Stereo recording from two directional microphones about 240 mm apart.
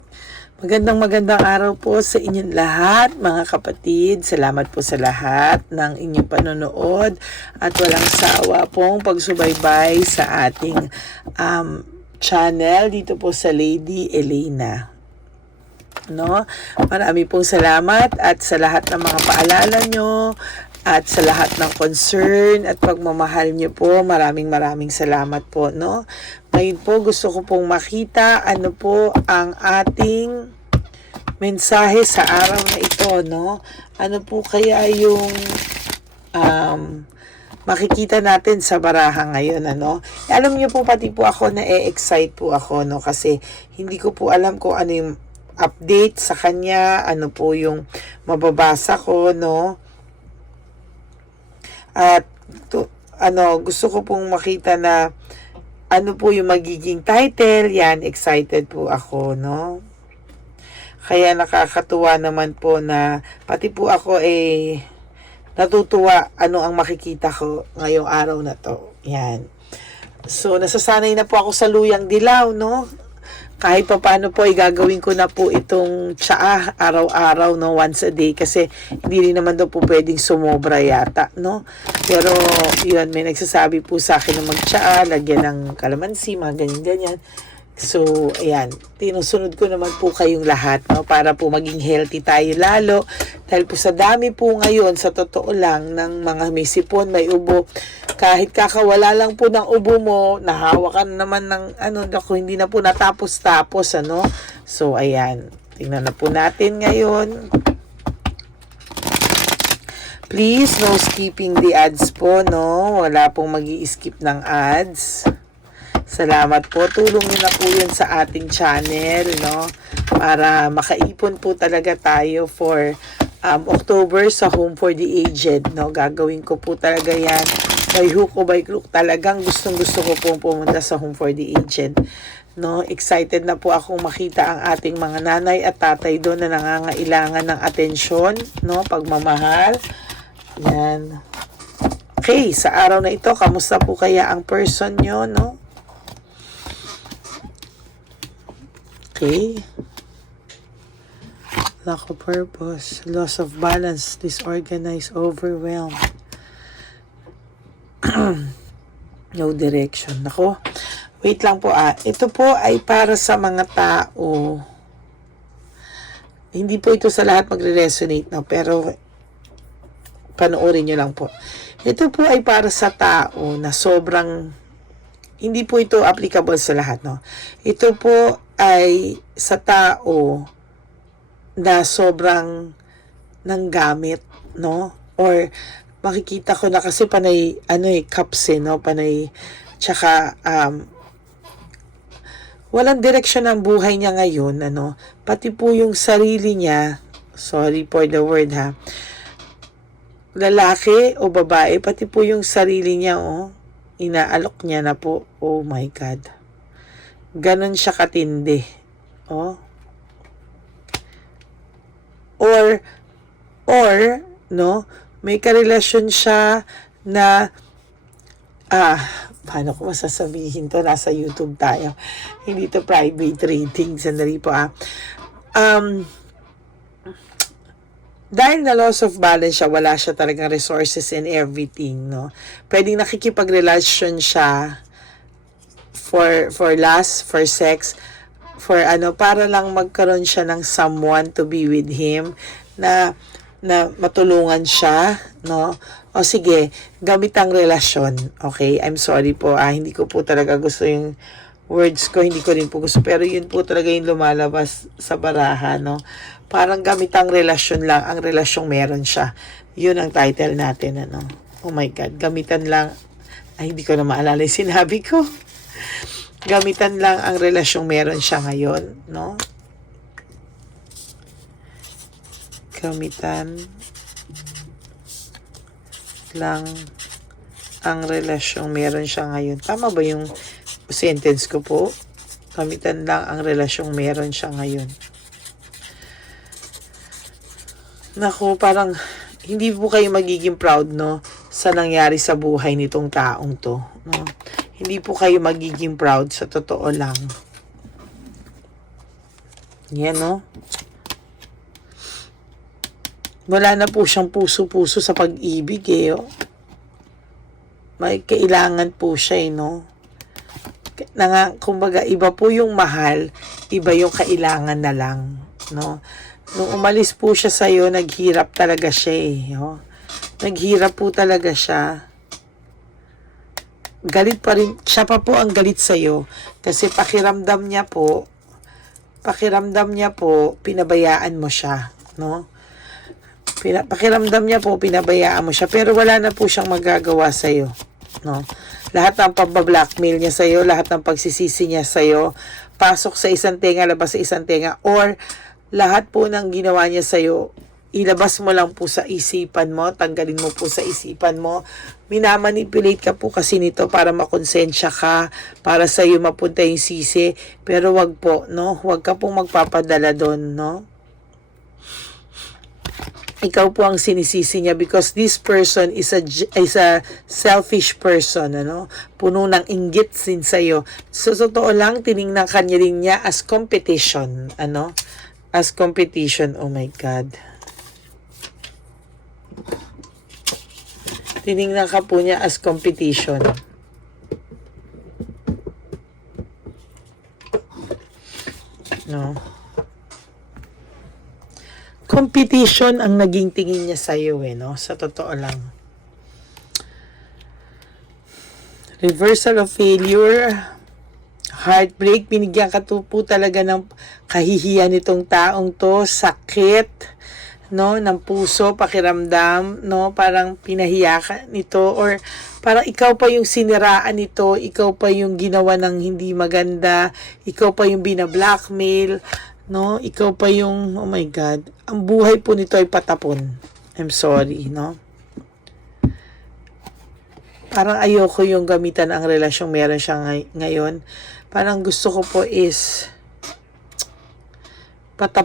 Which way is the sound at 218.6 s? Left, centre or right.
Centre.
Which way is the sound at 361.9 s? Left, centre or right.
Centre.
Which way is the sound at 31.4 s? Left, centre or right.
Centre.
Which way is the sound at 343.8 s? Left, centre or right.
Centre.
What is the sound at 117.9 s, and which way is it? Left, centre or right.
Speech, centre.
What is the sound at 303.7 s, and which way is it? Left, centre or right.
Speech, centre.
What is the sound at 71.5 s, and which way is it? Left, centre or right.
Speech, centre.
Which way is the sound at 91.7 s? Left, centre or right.
Centre.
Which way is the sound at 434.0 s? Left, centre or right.
Centre.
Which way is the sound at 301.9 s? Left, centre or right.
Centre.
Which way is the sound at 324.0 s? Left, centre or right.
Centre.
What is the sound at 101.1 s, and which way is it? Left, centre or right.
Speech, centre.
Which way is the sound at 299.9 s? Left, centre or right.
Centre.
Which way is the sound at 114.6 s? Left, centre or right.
Centre.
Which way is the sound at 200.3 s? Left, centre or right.
Centre.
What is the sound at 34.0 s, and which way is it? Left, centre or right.
Speech, centre.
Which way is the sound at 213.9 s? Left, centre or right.
Centre.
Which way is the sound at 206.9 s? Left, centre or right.
Centre.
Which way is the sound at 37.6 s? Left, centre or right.
Centre.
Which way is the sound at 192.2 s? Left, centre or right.
Centre.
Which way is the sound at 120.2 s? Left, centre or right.
Centre.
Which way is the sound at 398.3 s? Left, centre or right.
Centre.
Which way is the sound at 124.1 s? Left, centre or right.
Centre.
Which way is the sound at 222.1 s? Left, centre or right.
Right.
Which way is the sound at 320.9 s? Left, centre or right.
Centre.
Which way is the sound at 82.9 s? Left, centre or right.
Centre.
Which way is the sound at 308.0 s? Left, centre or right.
Centre.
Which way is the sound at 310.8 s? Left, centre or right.
Centre.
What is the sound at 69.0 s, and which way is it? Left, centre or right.
Speech, right.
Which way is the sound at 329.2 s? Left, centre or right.
Centre.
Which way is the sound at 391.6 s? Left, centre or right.
Centre.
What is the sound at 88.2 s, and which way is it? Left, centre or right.
Speech, centre.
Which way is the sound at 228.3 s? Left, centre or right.
Centre.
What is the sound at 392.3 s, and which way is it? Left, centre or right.
Speech, centre.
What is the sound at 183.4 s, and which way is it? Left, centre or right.
Speech, centre.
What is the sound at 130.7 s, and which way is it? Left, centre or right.
Speech, centre.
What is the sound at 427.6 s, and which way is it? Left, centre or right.
Speech, centre.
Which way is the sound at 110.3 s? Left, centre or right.
Centre.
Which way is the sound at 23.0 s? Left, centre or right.
Centre.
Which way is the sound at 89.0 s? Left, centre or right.
Centre.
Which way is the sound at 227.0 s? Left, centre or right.
Centre.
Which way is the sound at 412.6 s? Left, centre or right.
Centre.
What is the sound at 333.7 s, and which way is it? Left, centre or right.
Speech, centre.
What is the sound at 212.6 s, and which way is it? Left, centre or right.
Speech, centre.